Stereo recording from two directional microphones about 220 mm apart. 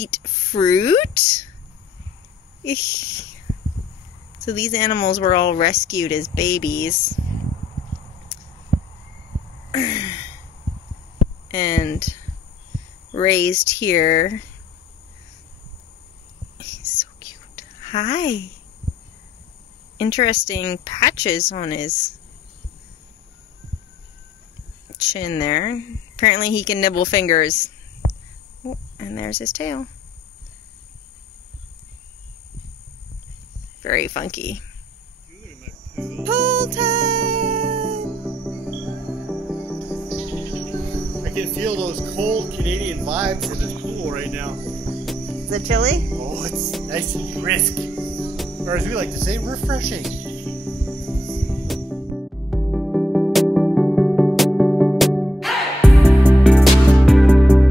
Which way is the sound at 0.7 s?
15° left (ahead or behind).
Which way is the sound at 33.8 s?
15° left (ahead or behind).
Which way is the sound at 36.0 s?
5° right (ahead or behind).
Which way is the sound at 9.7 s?
20° left (ahead or behind).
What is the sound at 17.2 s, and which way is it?
Whispering, 20° left (ahead or behind).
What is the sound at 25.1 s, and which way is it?
Speech, 20° left (ahead or behind).